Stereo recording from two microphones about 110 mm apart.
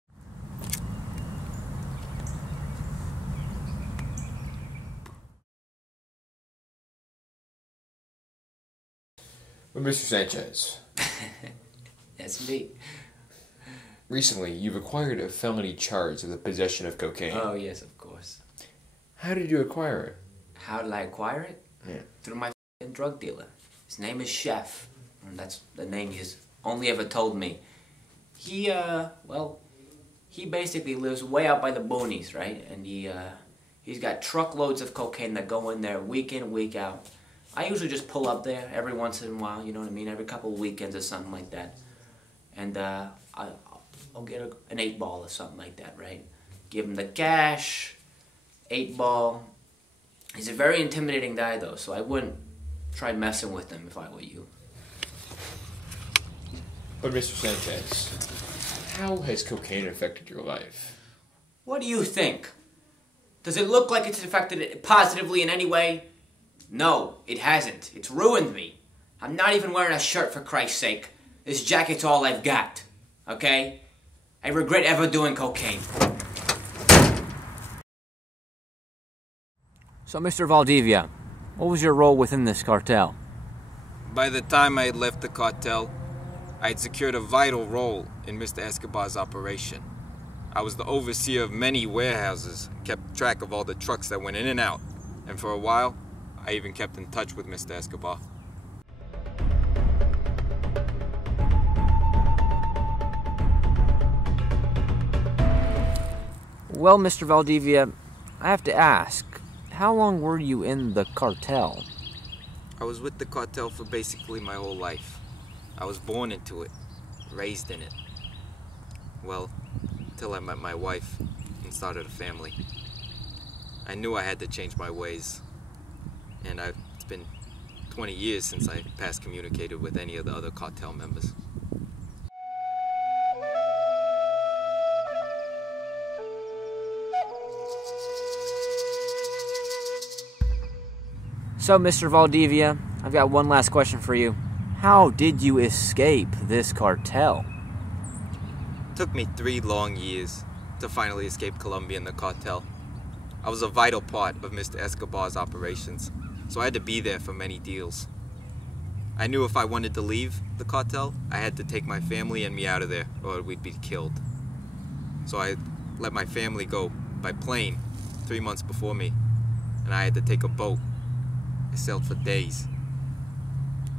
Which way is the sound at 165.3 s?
5° left (ahead or behind).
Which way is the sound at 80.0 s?
25° right (ahead or behind).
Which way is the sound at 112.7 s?
5° left (ahead or behind).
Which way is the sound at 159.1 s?
5° left (ahead or behind).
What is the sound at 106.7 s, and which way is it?
Speech, 15° right (ahead or behind).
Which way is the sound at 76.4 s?
5° left (ahead or behind).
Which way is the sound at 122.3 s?
15° left (ahead or behind).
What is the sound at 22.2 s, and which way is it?
Speech, centre (ahead or behind).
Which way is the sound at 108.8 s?
20° right (ahead or behind).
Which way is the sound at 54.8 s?
10° left (ahead or behind).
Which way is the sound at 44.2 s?
5° right (ahead or behind).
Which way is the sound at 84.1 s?
5° left (ahead or behind).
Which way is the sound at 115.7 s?
5° left (ahead or behind).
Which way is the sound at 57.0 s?
10° left (ahead or behind).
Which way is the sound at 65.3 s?
5° right (ahead or behind).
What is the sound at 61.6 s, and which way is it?
Speech, 5° right (ahead or behind).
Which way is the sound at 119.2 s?
5° left (ahead or behind).